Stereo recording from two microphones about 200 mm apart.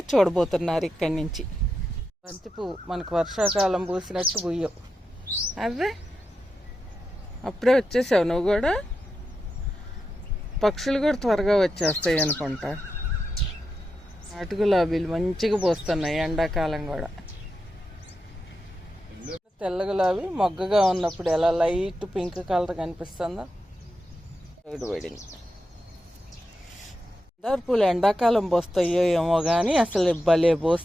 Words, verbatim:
చూడబోతున్నారు ఇక్కడి నుంచి. బంతిపువ్వు మనకు వర్షాకాలం పూసినట్టు పుయ్యవు. అవే అప్పుడే వచ్చేసావు నువ్వు కూడా. పక్షులు కూడా త్వరగా వచ్చేస్తాయి అనుకుంటా. నాటు గులాబీలు మంచిగా పూస్తున్నాయి ఎండాకాలం కూడా. తెల్ల గులాబీ మొగ్గగా ఉన్నప్పుడు ఎలా లైట్ పింక్ కలర్ కనిపిస్తుందో పడింది. మందార పూలు ఎండాకాలం పోస్తాయో ఏమో కానీ అసలు భలే పోస్తాయి.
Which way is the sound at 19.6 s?
5° right (ahead or behind).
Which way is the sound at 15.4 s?
Centre (ahead or behind).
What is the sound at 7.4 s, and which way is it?
Speech, centre (ahead or behind).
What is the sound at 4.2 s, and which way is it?
Speech, 25° right (ahead or behind).